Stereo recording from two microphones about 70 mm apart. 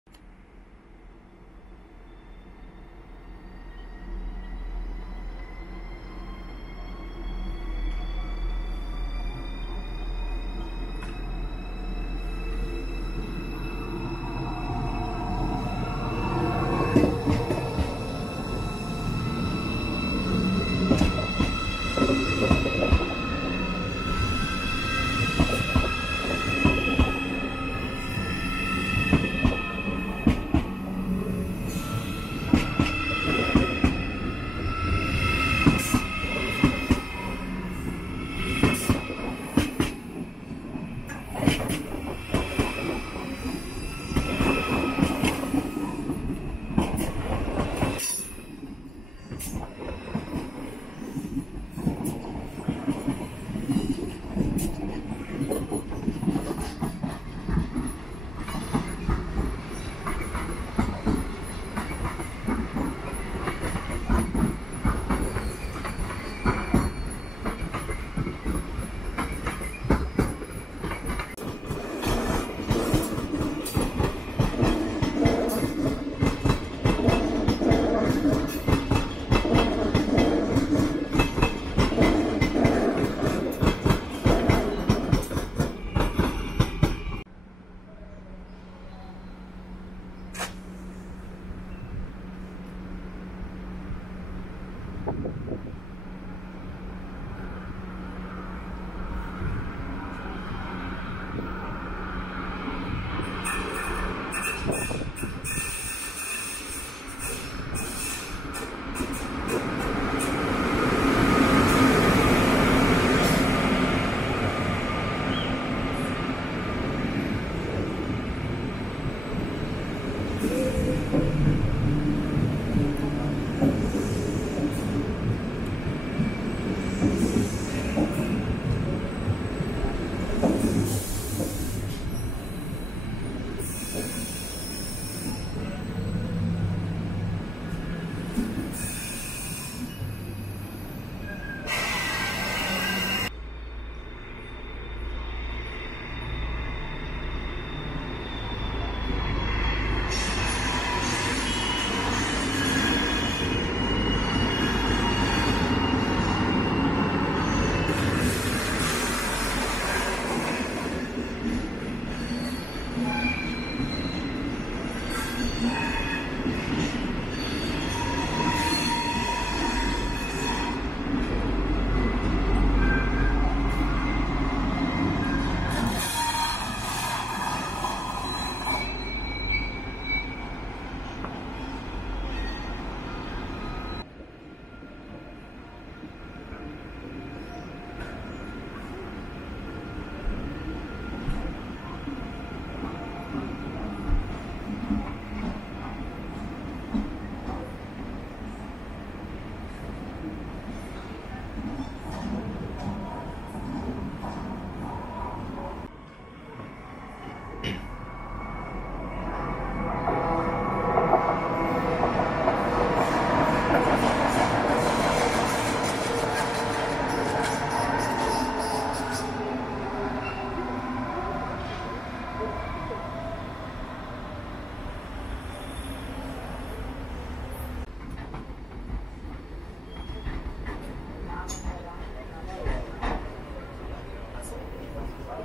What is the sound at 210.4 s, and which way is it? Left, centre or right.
Train, centre.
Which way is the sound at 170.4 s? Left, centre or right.
Left.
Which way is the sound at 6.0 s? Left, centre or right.
Centre.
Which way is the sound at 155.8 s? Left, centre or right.
Left.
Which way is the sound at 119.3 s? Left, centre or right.
Centre.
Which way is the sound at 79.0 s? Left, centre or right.
Centre.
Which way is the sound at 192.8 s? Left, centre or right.
Left.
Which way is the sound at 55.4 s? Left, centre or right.
Centre.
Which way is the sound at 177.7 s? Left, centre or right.
Left.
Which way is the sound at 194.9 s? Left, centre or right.
Centre.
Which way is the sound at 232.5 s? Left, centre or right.
Centre.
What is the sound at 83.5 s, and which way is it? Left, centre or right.
Train, centre.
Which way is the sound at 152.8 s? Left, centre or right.
Left.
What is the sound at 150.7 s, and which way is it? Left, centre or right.
Vehicle, centre.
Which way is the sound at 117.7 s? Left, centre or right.
Centre.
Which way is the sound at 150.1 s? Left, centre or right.
Centre.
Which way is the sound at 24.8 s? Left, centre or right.
Centre.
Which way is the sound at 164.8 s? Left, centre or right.
Centre.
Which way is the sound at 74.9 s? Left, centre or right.
Centre.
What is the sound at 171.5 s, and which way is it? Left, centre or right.
Train, left.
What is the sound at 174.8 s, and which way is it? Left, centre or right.
Train, left.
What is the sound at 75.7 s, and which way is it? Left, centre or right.
Train, centre.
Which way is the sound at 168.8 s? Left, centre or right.
Left.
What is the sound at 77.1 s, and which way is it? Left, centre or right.
Music, centre.